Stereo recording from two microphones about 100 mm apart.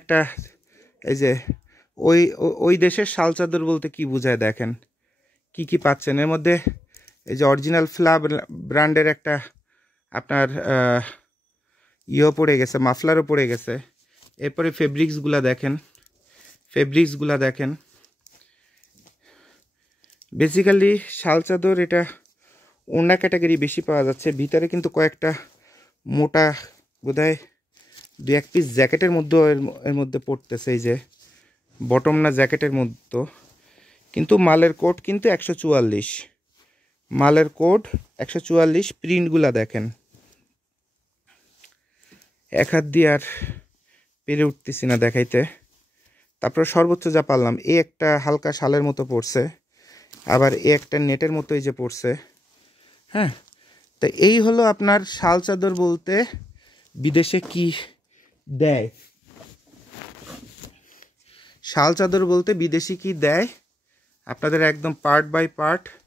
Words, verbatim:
একটা এই যে ওই ওই দেশের শাল চাদর বলতে কি বোঝায় দেখেন কি কি পাচ্ছেন এর মধ্যে। এই যে অরিজিনাল ফ্লা ব্র্যান্ডের একটা আপনার ইয়েও পড়ে গেছে, মাফলারও পড়ে গেছে। এরপরে ফেব্রিক্সগুলা দেখেন, ফেব্রিক্সগুলা দেখেন। বেসিক্যালি শাল চাদর এটা ওড়না ক্যাটাগরি বেশি পাওয়া যাচ্ছে, ভিতরে কিন্তু কয়েকটা মোটা বোধহয় দু এক পিস জ্যাকেটের মধ্যেও এর মধ্যে পড়তেছে, এই যে বটম না জ্যাকেটের মধ্যে। কিন্তু মালের কোড কিন্তু একশো চুয়াল্লিশ, মালের কোড একশো চুয়াল্লিশ। প্রিন্টগুলা দেখেন, এক হাত দিয়ে আর পেরে উঠতেছি না দেখাইতে। তারপর সর্বোচ্চ যা পারলাম, এই একটা হালকা শালের মতো পড়ছে, আবার এই একটা নেটের মতো এই যে পড়ছে। হ্যাঁ, তো এই হলো আপনার শাল চাদর বলতে বিদেশে কি দেয়, শাল চাদর বলতে বিদেশি কি দেয় আপনাদের একদম পার্ট বাই পার্ট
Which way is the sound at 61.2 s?
55° left (ahead or behind).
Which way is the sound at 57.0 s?
65° left (ahead or behind).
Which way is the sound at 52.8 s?
60° left (ahead or behind).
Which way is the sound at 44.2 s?
15° left (ahead or behind).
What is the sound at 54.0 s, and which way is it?
Speech, 45° left (ahead or behind).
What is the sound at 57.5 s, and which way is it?
Speech, 60° left (ahead or behind).